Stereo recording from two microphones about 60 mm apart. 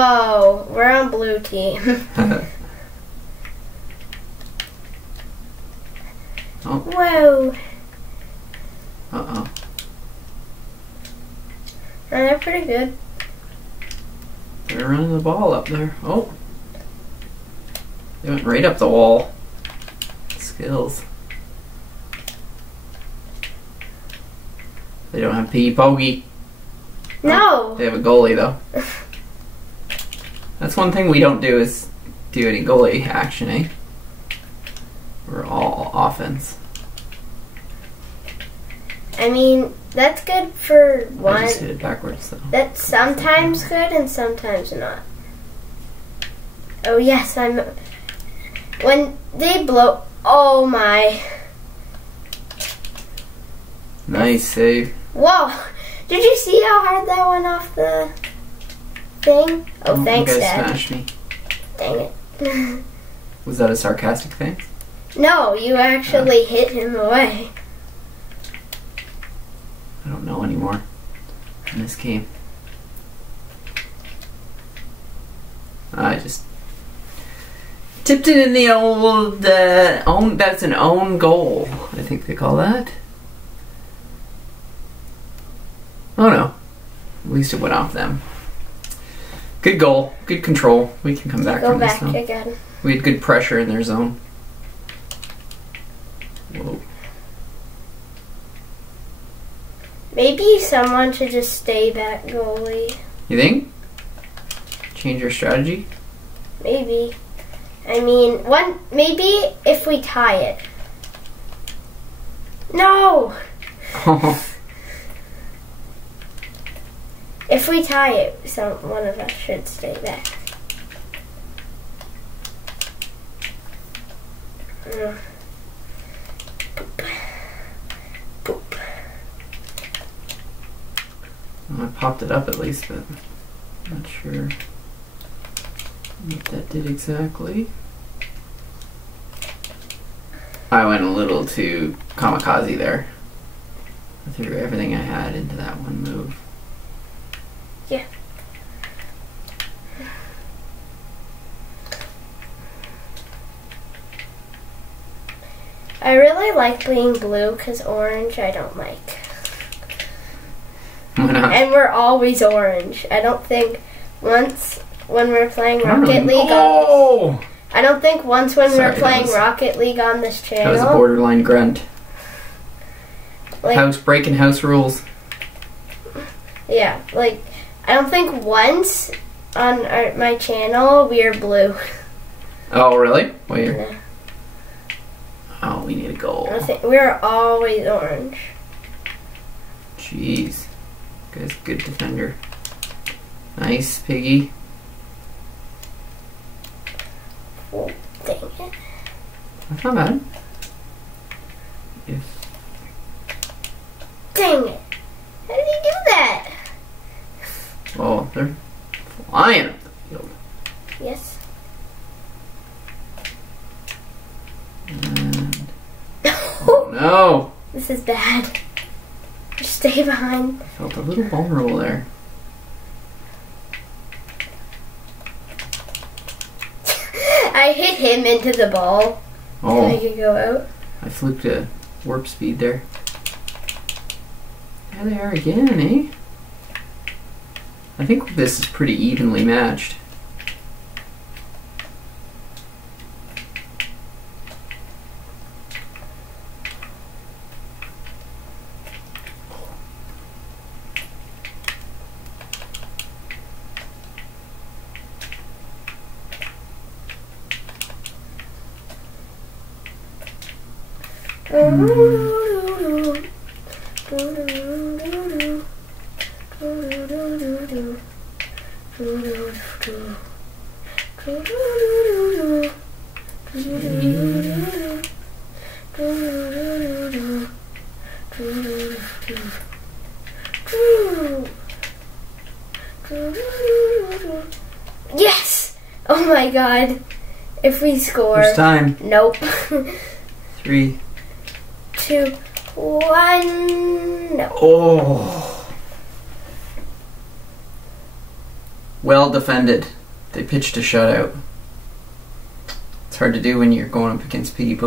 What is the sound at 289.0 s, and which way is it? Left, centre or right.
Speech, left.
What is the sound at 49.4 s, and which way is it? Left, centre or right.
Speech, left.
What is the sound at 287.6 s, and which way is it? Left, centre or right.
Child singing, left.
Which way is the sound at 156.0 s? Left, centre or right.
Left.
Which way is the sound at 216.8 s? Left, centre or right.
Centre.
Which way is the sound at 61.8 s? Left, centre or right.
Left.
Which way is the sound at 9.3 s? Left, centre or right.
Left.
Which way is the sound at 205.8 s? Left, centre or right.
Left.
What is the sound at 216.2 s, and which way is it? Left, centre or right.
Cough, left.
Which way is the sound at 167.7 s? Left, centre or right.
Left.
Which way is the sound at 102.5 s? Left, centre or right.
Left.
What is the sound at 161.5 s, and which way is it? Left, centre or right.
Speech, left.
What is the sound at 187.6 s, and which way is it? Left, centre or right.
Speech, left.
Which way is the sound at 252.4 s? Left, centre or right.
Left.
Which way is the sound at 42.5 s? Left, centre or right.
Left.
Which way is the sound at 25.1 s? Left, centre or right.
Centre.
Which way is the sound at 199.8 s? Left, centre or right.
Right.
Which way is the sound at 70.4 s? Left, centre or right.
Centre.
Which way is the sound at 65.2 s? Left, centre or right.
Left.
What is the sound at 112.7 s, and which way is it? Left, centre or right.
A woman's voice, left.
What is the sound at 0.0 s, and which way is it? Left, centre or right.
Speech, left.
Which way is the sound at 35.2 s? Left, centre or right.
Centre.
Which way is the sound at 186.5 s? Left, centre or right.
Left.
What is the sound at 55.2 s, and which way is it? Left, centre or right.
Speech, left.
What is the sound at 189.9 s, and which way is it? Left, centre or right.
Speech, centre.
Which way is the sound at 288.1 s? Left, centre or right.
Left.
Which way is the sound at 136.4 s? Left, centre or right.
Centre.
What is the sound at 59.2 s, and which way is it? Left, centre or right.
A child's voice, left.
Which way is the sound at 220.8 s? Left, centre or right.
Right.